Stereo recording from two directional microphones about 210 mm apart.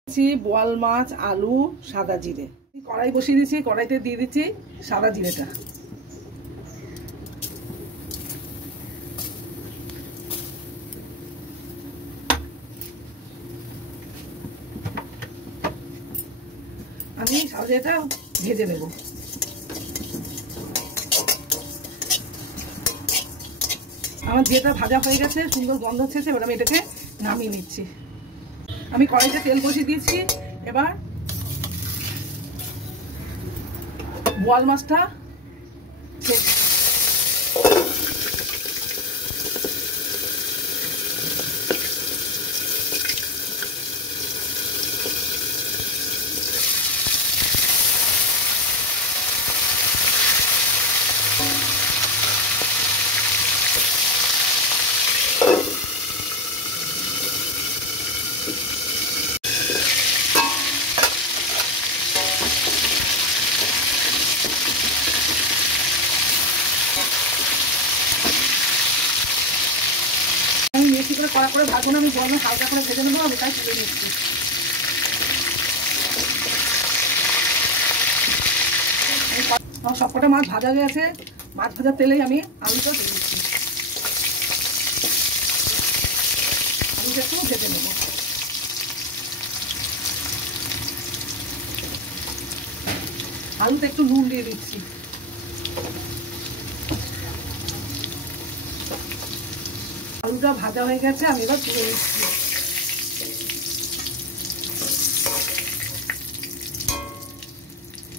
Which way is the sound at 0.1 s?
45° right (ahead or behind).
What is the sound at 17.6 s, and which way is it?
Speech, 40° right (ahead or behind).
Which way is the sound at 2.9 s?
45° right (ahead or behind).